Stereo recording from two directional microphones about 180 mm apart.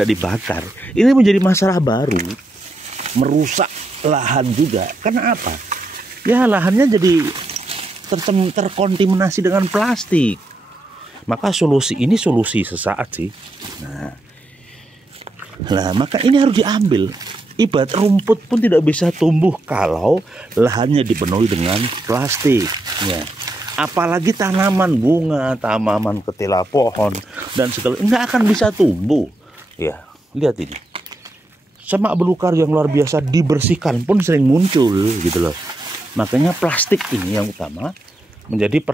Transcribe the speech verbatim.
dibakar. Ini menjadi masalah baru, merusak lahan juga. Karena apa? Ya lahannya jadi terkontaminasi dengan plastik. Maka solusi ini solusi sesaat sih. Nah, nah maka ini harus diambil. Ibarat rumput pun tidak bisa tumbuh kalau lahannya dipenuhi dengan plastik. Ya. Apalagi tanaman bunga, tanaman ketela pohon dan segala nggak akan bisa tumbuh. Ya, lihat ini. Semak belukar yang luar biasa dibersihkan pun sering muncul gitu loh. Makanya plastik ini yang utama menjadi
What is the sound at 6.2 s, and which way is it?
Speech, 10° right (ahead or behind).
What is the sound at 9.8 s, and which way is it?
Speech, centre (ahead or behind).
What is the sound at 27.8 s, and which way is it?
Speech, 5° right (ahead or behind).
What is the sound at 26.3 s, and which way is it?
Speech, 20° left (ahead or behind).